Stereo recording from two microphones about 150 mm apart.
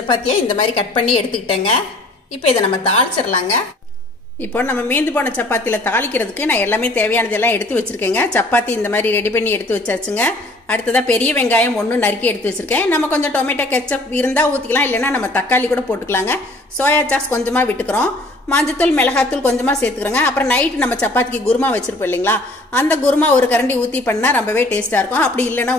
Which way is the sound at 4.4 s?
10° left (ahead or behind).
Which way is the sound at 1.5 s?
40° left (ahead or behind).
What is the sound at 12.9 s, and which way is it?
A woman's voice, 10° left (ahead or behind).